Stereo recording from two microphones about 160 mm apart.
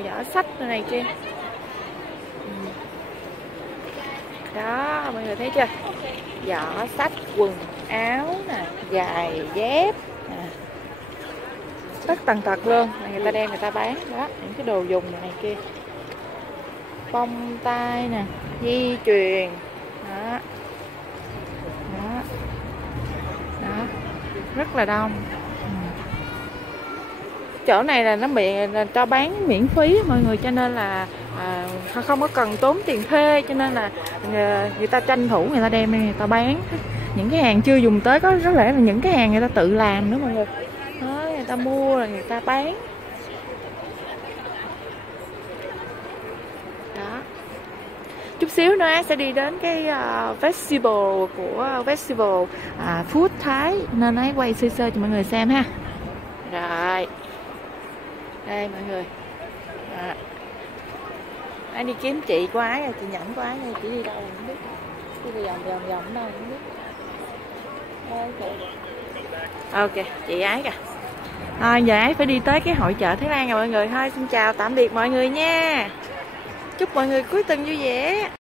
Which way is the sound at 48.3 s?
5° right (ahead or behind).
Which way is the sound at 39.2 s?
Centre (ahead or behind).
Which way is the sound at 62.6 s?
15° right (ahead or behind).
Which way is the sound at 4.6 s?
5° right (ahead or behind).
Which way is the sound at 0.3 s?
10° right (ahead or behind).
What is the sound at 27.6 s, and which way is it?
Speech, 5° right (ahead or behind).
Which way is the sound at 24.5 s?
5° left (ahead or behind).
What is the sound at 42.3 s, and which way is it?
A woman's voice, 10° right (ahead or behind).